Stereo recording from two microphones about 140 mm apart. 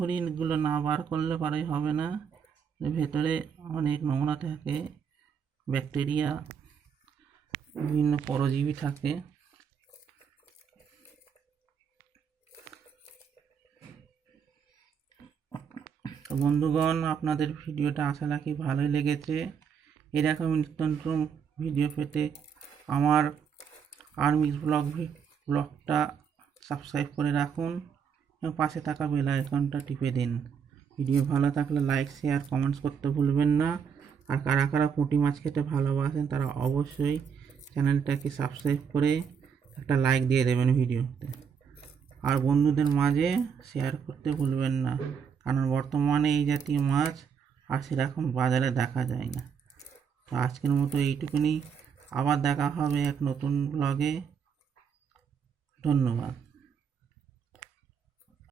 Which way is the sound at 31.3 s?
5° right (ahead or behind).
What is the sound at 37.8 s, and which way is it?
Speech, centre (ahead or behind).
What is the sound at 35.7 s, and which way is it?
Speech, 20° right (ahead or behind).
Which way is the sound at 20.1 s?
Centre (ahead or behind).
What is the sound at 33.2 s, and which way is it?
Speech, 20° right (ahead or behind).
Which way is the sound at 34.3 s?
5° right (ahead or behind).